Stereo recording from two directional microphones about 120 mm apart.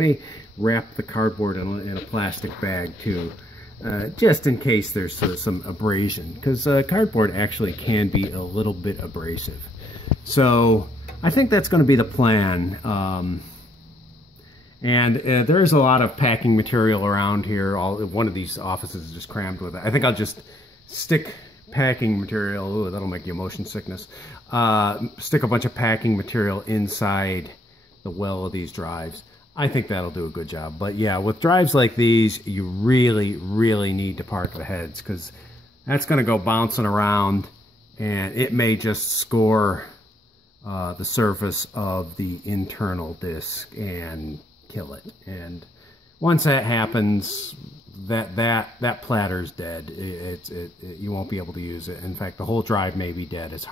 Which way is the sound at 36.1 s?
15° left (ahead or behind).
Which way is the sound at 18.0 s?
35° left (ahead or behind).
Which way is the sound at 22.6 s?
30° left (ahead or behind).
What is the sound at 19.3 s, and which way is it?
Speech, 25° left (ahead or behind).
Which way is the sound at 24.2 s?
30° left (ahead or behind).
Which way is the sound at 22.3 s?
15° left (ahead or behind).